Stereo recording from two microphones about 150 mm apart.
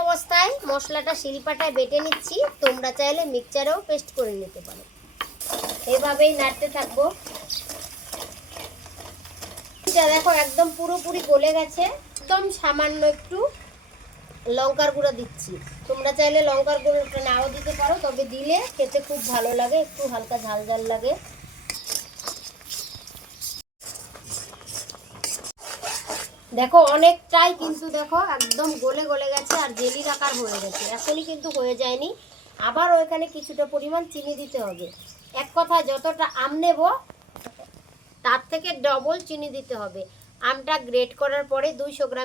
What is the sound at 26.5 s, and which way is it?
A woman's voice, 35° right (ahead or behind).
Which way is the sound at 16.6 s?
50° right (ahead or behind).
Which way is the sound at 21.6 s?
5° left (ahead or behind).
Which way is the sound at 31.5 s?
40° right (ahead or behind).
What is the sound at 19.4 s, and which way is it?
A woman's voice, 45° right (ahead or behind).